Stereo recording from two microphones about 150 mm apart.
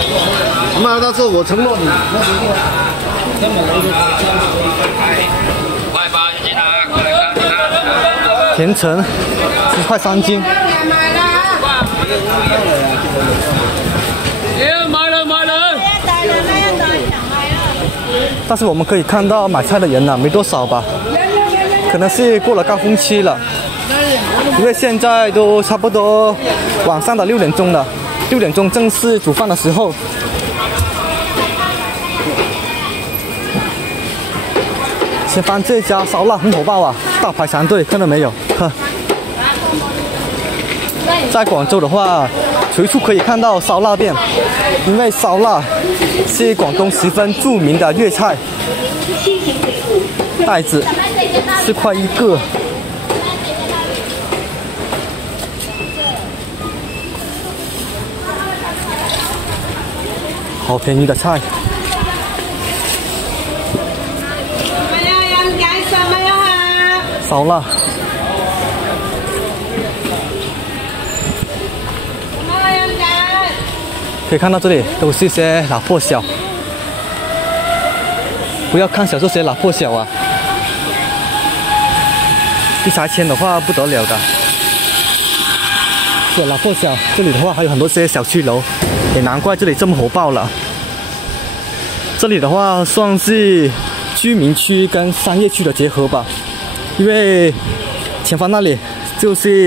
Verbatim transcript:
马大师，我承诺你，那不过，那么我就快八斤啊，快三斤啊！甜橙是快三斤。买了。哎，买了买了。但是我们可以看到买菜的人呐、啊，没多少吧？可能是过了高峰期了，因为现在都差不多晚上的六点钟了，六点钟正是煮饭的时候。 前方这家烧腊很火爆啊，大排长队，看到没有？呵，在广州的话，随处可以看到烧腊店，因为烧腊是广东十分著名的粤菜。袋子四块一个。好便宜的菜。 烧腊，可以看到这里都是一些老破小，不要看小这些老破小啊，一拆迁的话不得了的。这老破小，这里的话还有很多些小区楼，也难怪这里这么火爆了。这里的话算是居民区跟商业区的结合吧。 因为前方那里就是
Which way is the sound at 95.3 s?
45° right (ahead or behind).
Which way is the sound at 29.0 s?
30° right (ahead or behind).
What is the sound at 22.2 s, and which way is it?
Speech, 15° right (ahead or behind).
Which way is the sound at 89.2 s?
20° right (ahead or behind).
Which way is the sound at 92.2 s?
15° right (ahead or behind).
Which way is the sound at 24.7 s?
15° right (ahead or behind).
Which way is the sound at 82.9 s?
15° right (ahead or behind).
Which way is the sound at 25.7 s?
15° right (ahead or behind).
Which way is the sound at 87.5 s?
40° right (ahead or behind).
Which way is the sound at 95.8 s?
20° right (ahead or behind).